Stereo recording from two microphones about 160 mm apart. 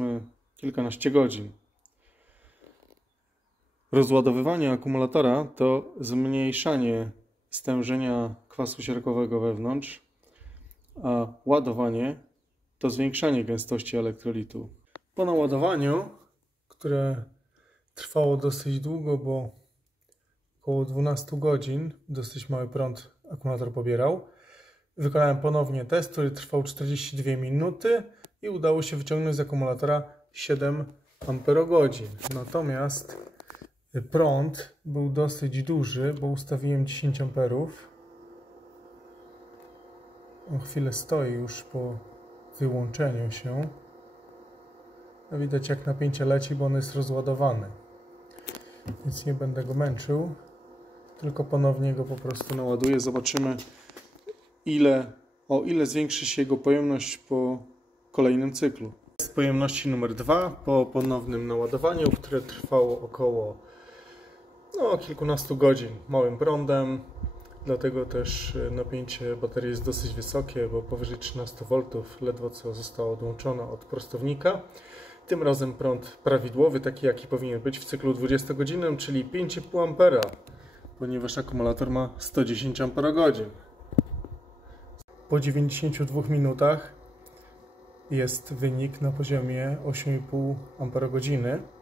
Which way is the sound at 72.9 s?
5° right (ahead or behind).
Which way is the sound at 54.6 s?
5° right (ahead or behind).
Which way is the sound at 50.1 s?
25° left (ahead or behind).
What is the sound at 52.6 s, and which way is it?
Speech, centre (ahead or behind).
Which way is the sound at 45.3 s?
10° left (ahead or behind).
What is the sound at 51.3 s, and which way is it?
Speech, 15° left (ahead or behind).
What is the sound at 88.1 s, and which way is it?
Speech, 10° right (ahead or behind).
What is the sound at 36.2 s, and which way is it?
Speech, 25° left (ahead or behind).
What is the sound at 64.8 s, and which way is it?
Speech, 5° right (ahead or behind).